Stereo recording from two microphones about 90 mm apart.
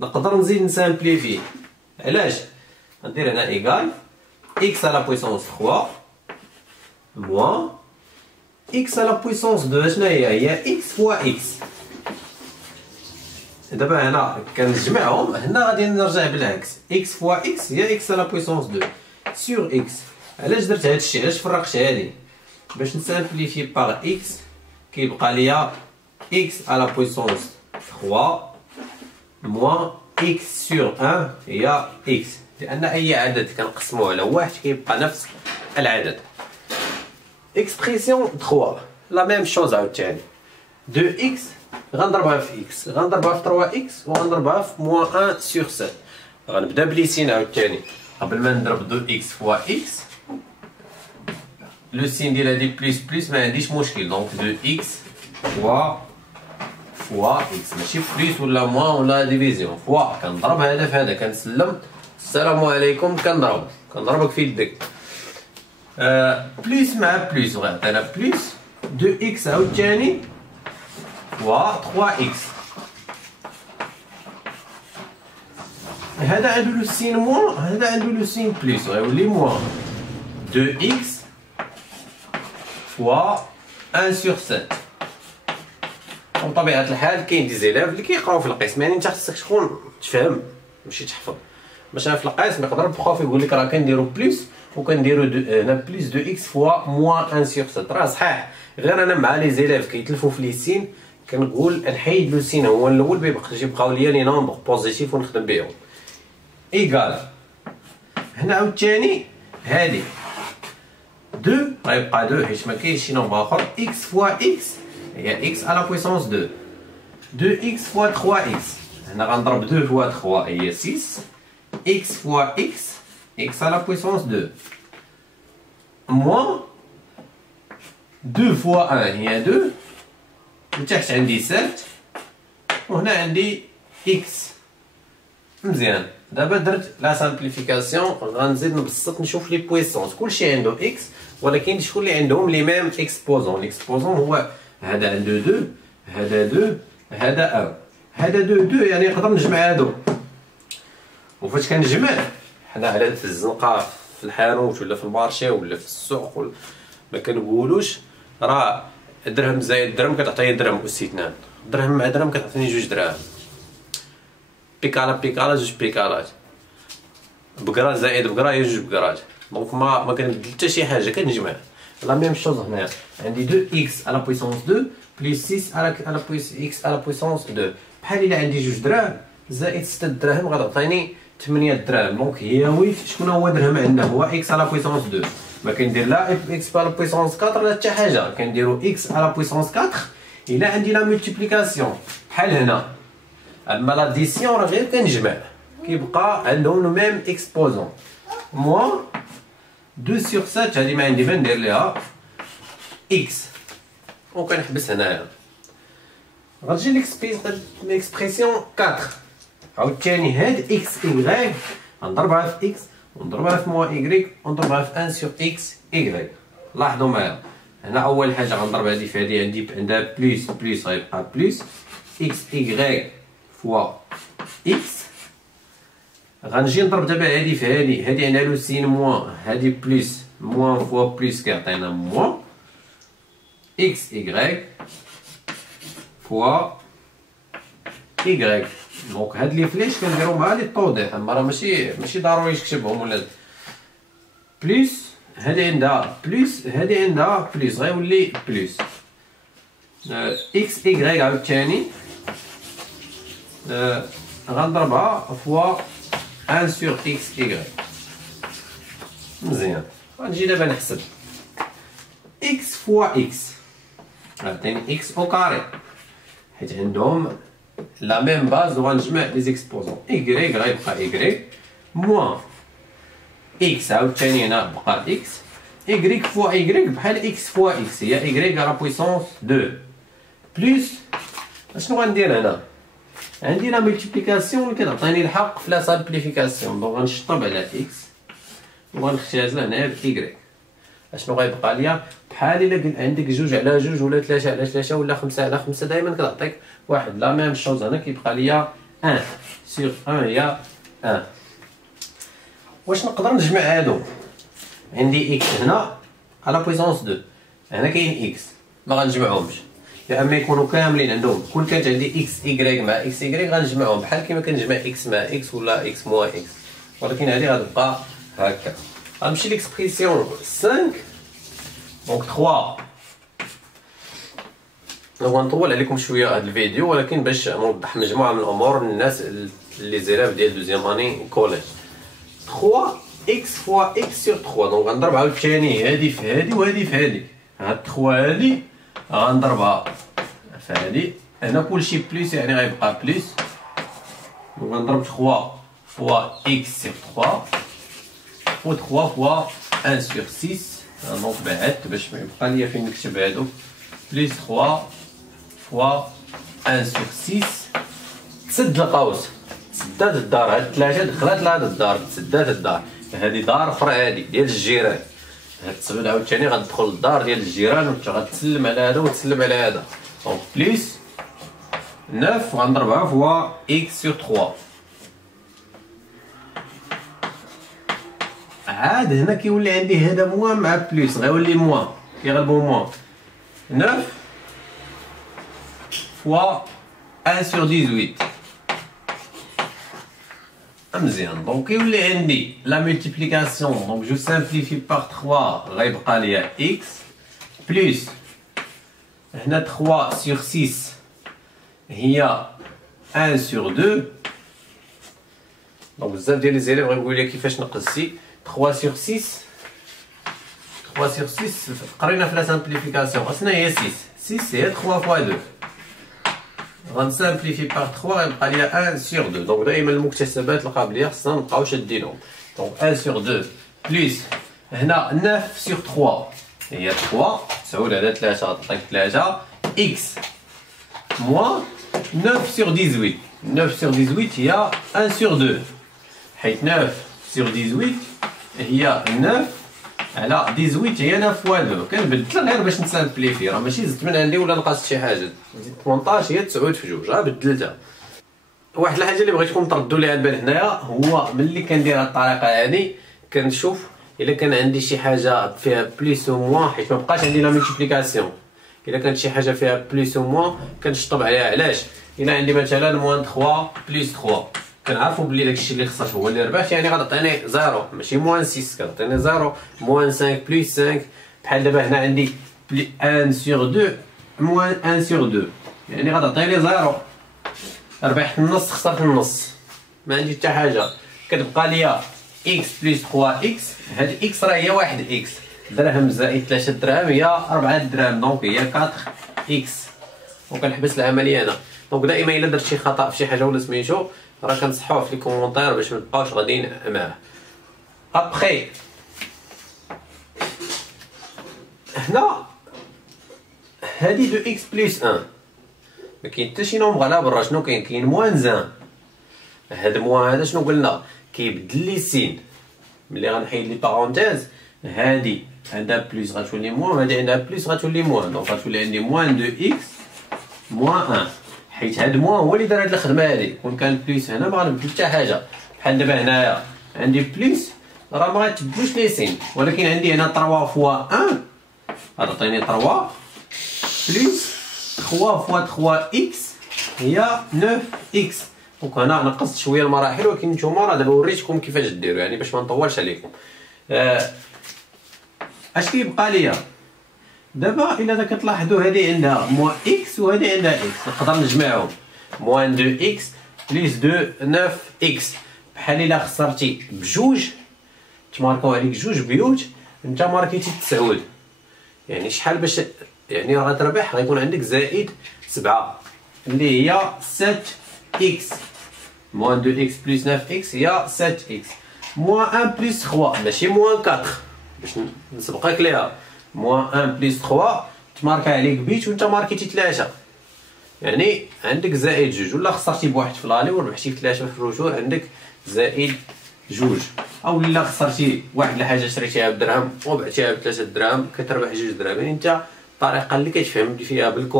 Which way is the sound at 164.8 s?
Centre (ahead or behind).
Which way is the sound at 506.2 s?
15° right (ahead or behind).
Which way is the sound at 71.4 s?
15° right (ahead or behind).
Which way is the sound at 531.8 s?
Centre (ahead or behind).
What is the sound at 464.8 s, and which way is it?
Speech, 5° right (ahead or behind).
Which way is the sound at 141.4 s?
20° right (ahead or behind).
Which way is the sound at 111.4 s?
15° right (ahead or behind).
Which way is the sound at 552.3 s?
10° right (ahead or behind).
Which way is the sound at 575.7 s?
15° right (ahead or behind).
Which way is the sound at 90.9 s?
10° right (ahead or behind).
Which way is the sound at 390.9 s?
5° right (ahead or behind).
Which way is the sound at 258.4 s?
5° right (ahead or behind).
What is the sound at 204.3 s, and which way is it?
Speech, 30° right (ahead or behind).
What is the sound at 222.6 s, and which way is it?
Speech, 20° right (ahead or behind).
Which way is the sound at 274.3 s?
20° right (ahead or behind).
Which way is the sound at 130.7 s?
10° right (ahead or behind).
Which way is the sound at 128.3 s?
15° right (ahead or behind).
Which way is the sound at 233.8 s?
20° right (ahead or behind).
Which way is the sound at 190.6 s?
15° right (ahead or behind).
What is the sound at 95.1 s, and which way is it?
Speech, 15° right (ahead or behind).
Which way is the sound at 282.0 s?
15° right (ahead or behind).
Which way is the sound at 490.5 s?
10° right (ahead or behind).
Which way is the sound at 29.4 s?
20° right (ahead or behind).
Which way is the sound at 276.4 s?
15° right (ahead or behind).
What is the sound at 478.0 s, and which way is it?
Speech, 5° right (ahead or behind).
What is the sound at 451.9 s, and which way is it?
Speech, centre (ahead or behind).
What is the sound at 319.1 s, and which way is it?
Speech, 20° right (ahead or behind).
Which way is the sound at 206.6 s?
15° right (ahead or behind).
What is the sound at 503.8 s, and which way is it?
Speech, 15° right (ahead or behind).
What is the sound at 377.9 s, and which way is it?
Speech, centre (ahead or behind).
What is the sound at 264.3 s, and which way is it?
Speech, 15° right (ahead or behind).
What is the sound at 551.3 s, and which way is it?
Speech, 20° left (ahead or behind).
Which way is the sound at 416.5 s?
10° right (ahead or behind).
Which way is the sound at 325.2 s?
20° right (ahead or behind).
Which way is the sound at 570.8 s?
10° right (ahead or behind).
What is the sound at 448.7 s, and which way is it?
Speech, 15° right (ahead or behind).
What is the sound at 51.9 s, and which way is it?
Speech, 15° right (ahead or behind).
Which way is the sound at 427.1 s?
Centre (ahead or behind).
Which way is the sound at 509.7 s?
15° right (ahead or behind).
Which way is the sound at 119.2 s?
5° right (ahead or behind).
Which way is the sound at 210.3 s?
20° right (ahead or behind).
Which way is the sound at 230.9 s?
25° right (ahead or behind).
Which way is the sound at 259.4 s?
15° right (ahead or behind).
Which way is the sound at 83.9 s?
15° right (ahead or behind).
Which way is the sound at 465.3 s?
20° right (ahead or behind).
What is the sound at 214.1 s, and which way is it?
Speech, 10° right (ahead or behind).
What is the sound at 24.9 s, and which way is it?
Speech, 20° right (ahead or behind).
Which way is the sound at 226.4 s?
15° right (ahead or behind).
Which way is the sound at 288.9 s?
10° right (ahead or behind).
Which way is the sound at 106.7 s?
15° right (ahead or behind).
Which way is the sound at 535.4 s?
Centre (ahead or behind).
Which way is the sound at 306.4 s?
15° right (ahead or behind).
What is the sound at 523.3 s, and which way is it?
Speech, 10° right (ahead or behind).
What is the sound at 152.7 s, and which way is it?
Speech, 20° right (ahead or behind).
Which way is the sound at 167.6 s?
Centre (ahead or behind).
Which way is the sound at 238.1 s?
10° right (ahead or behind).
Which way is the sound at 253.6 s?
20° right (ahead or behind).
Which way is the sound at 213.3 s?
10° right (ahead or behind).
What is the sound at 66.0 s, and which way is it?
Speech, 15° right (ahead or behind).